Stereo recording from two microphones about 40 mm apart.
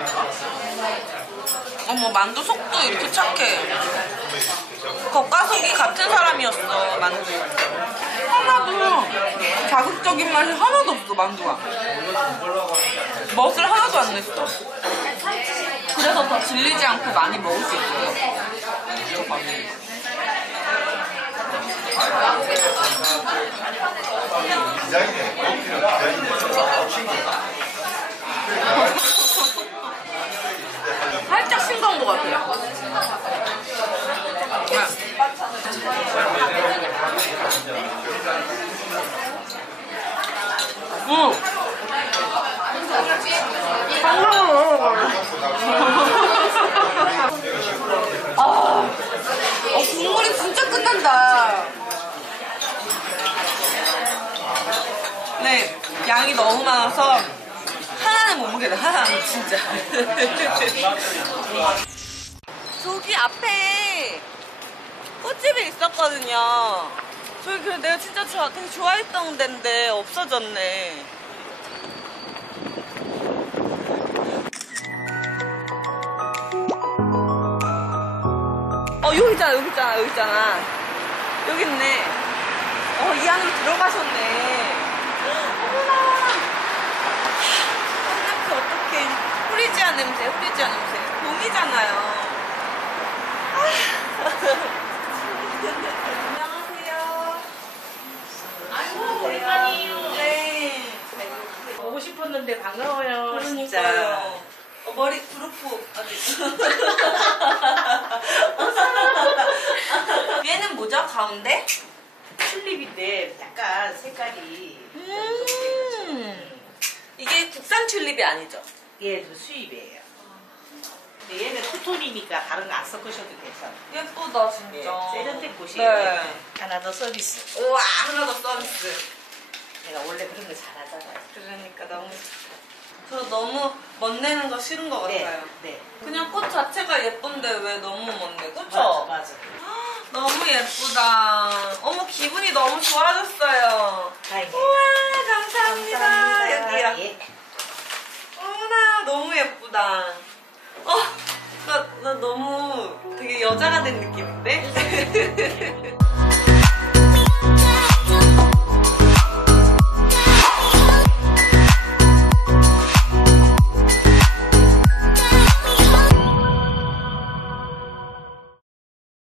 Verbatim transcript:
어머, 만두 속도 이렇게 착해. 겉가속이 같은 사람이었어, 만두. 하나도 자극적인 맛이 하나도 없어, 만두가. 멋을 하나도 안 냈어. 그래서 더 질리지 않고 많이 먹을 수 있어요. 살짝 싱거운 것 같아요. 응. 아, 어, 국물이 진짜 끝난다. 네, 양이 너무 많아서 하나는 못 먹겠다. 하나 진짜. 저기 앞에 꽃집이 있었거든요. 저기 그 내가 진짜 저, 되게 좋아했던 데인데 없어졌네. 어, 여기 있잖아, 여기 있잖아, 여기 있잖아. 여기 있네. 어, 이 안으로 들어가셨네. 어머나. 냄새 어떡해. 후리지아 냄새, 후리지아 냄새. 봄이잖아요. 안녕하세요. 아이고, 오랜만이에요. 네. 보고 싶었는데 반가워요. 진짜. 어, 머리 구루프. 얘는 뭐죠? 가운데? 튤립인데 약간 색깔이. 음 이게 국산 튤립이 아니죠? 예, 수입이에요. 근데 얘는 투톤이니까 다른 거 안 섞으셔도 괜찮아요. 예쁘다 진짜. 네, 세련된 곳이에요. 네. 하나 더 서비스. 우와, 하나 더 서비스. 내가 원래 그런 거 잘하잖아요. 그러니까 너무 좋다. 저 너무 멋내는 거 싫은 것 같아요. 네, 네. 그냥 꽃 자체가 예쁜데 왜 너무 멋내? 그쵸? 맞아, 맞아. 너무 예쁘다. 어머, 기분이 너무 좋아졌어요. 다행이에요. 우와, 감사합니다. 감사합니다. 여기요. 예. 어머나, 너무 예쁘다. 어, 나, 나 너무 되게 여자가 된 느낌인데?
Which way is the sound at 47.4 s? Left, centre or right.
Left.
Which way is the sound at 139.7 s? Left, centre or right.
Left.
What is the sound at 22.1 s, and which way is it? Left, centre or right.
Chatter, left.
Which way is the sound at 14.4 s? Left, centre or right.
Left.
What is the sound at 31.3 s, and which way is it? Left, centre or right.
Chatter, centre.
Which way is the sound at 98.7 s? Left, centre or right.
Left.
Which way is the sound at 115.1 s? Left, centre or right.
Centre.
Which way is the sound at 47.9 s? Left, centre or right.
Left.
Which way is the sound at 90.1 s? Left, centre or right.
Centre.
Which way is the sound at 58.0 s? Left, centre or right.
Centre.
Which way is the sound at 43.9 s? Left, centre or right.
Centre.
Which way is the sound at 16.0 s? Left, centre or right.
Centre.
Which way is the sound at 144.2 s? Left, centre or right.
Centre.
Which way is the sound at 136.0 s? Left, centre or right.
Centre.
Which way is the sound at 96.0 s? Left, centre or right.
Left.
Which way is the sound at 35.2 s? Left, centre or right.
Left.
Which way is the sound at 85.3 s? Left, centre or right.
Left.